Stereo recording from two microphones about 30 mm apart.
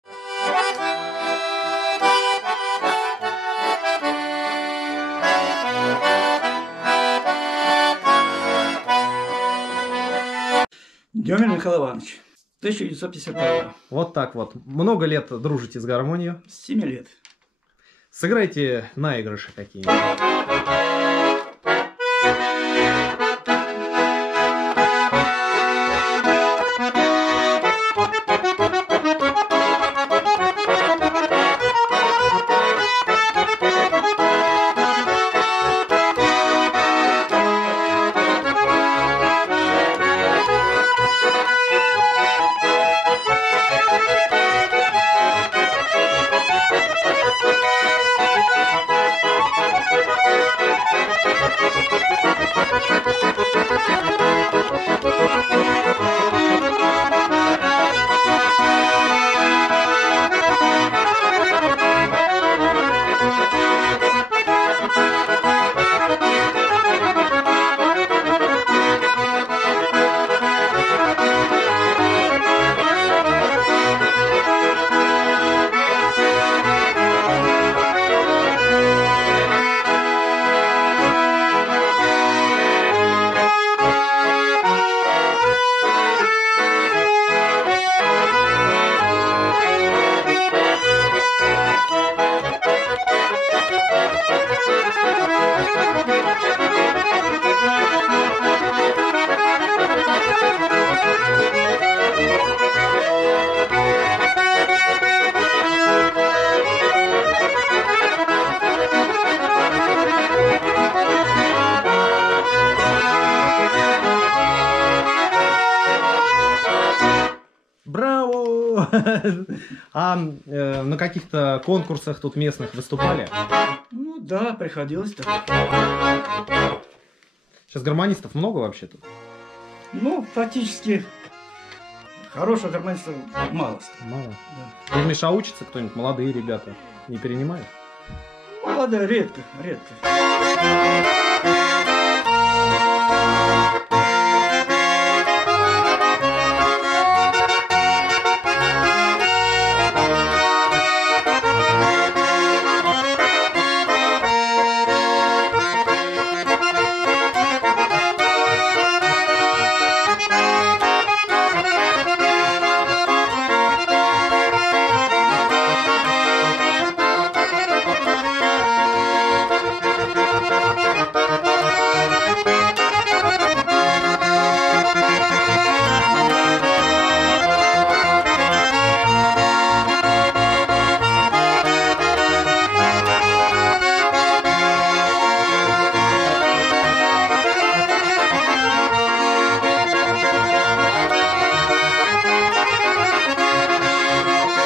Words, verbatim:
Демин Михаил Иванович, тысяча девятьсот пятьдесят второго. Вот так вот. Много лет дружите с гармонией? С семи лет. Сыграйте наигрыши какие-нибудь. Браво! А э, на каких-то конкурсах тут местных выступали? Ну да, приходилось так. Сейчас гармонистов много вообще тут? Ну, фактически хороших гармонистов мало. Мало? Да. И Миша учится кто-нибудь? Молодые ребята не перенимают? Молодые, редко, редко.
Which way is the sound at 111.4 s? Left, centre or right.
Right.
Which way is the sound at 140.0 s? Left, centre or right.
Right.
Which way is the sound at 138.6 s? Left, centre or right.
Right.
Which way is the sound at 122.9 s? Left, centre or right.
Right.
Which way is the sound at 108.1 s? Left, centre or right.
Right.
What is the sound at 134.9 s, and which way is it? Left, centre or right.
Speech, right.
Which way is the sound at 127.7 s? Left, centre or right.
Left.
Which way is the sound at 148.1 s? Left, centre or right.
Centre.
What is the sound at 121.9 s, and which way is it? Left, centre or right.
Speech, left.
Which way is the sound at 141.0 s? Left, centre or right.
Right.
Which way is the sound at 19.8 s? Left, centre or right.
Right.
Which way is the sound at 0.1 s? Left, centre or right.
Centre.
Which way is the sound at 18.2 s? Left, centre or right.
Left.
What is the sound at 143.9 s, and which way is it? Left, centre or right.
Accordion, centre.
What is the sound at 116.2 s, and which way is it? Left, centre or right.
Accordion, right.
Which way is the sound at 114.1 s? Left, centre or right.
Right.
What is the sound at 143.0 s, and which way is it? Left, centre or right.
Music, right.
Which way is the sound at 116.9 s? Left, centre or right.
Centre.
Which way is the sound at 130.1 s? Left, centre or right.
Right.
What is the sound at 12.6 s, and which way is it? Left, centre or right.
Speech, right.